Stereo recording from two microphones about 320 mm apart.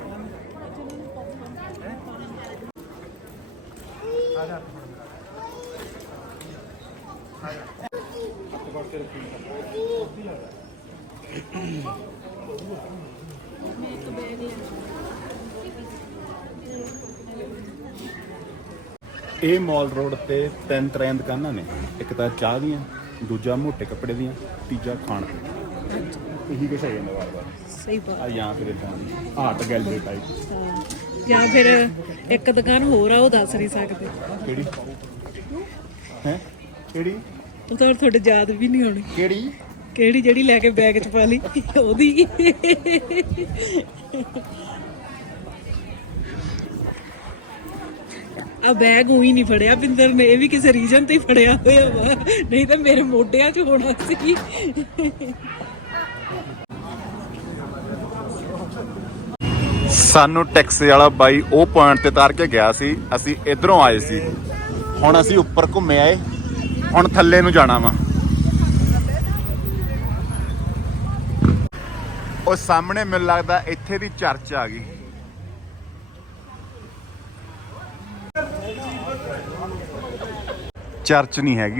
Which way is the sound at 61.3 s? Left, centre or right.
Centre.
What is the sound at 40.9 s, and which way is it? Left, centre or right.
A man's voice, left.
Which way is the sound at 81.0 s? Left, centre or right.
Centre.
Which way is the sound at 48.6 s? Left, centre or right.
Left.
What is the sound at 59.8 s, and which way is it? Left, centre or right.
Speech, centre.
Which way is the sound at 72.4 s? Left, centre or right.
Centre.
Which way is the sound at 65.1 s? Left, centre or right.
Centre.